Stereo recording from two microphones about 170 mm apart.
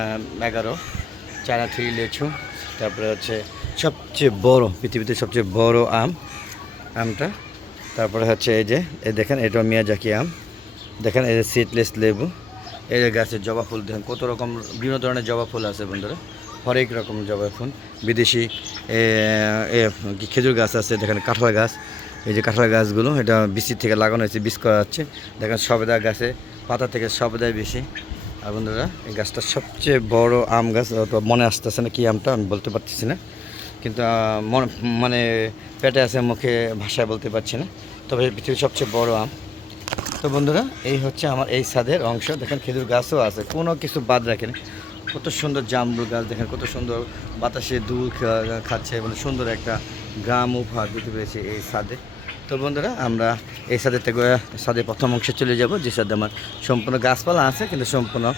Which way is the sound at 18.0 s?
15° right (ahead or behind).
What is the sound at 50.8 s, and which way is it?
Speech, 20° left (ahead or behind).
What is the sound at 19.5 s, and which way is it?
Speech, 30° right (ahead or behind).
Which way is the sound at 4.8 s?
15° right (ahead or behind).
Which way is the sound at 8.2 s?
20° right (ahead or behind).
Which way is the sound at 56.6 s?
10° left (ahead or behind).